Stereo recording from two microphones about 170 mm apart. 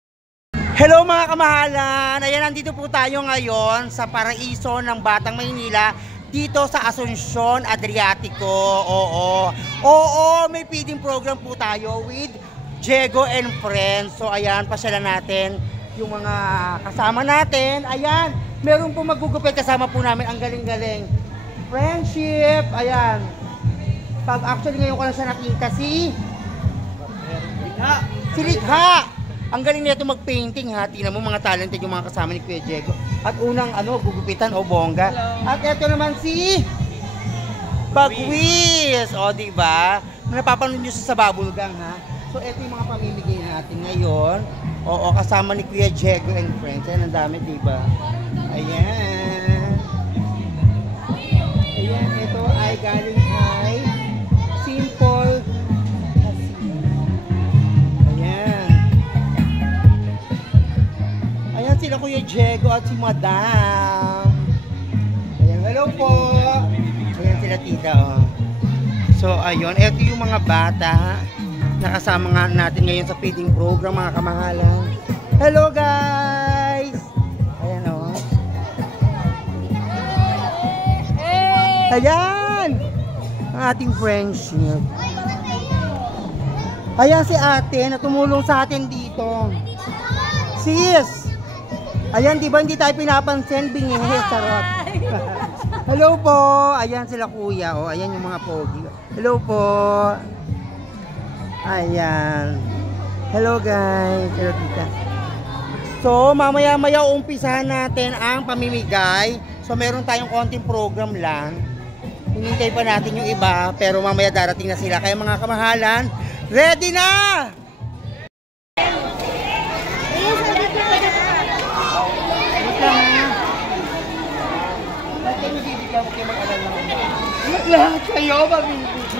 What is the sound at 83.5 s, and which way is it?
Speech, centre (ahead or behind).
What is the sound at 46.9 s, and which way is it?
Speech, 35° right (ahead or behind).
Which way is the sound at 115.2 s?
15° left (ahead or behind).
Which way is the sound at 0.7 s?
5° left (ahead or behind).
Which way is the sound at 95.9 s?
30° right (ahead or behind).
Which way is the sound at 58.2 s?
45° right (ahead or behind).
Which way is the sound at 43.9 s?
35° right (ahead or behind).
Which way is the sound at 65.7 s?
40° right (ahead or behind).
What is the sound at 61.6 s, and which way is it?
Speech, 40° right (ahead or behind).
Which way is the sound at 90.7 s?
15° right (ahead or behind).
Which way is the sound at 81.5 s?
25° left (ahead or behind).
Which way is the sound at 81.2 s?
5° left (ahead or behind).